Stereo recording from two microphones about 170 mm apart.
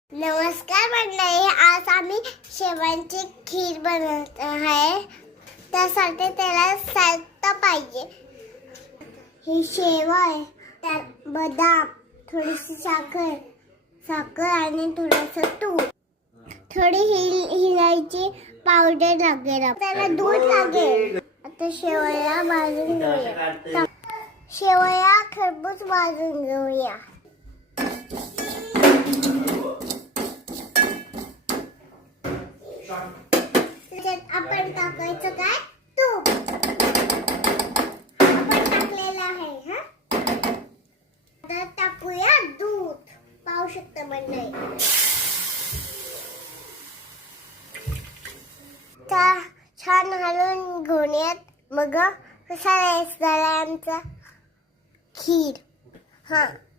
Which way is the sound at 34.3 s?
45° left (ahead or behind).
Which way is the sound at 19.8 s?
Centre (ahead or behind).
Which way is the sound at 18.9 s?
40° right (ahead or behind).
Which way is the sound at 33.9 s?
45° left (ahead or behind).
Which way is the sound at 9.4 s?
15° left (ahead or behind).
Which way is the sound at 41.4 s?
35° left (ahead or behind).